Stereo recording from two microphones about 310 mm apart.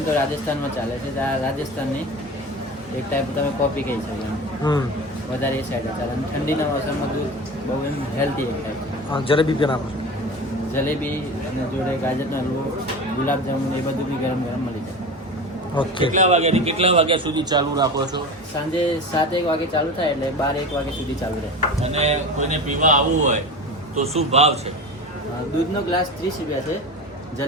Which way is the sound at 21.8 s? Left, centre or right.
Right.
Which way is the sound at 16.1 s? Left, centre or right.
Right.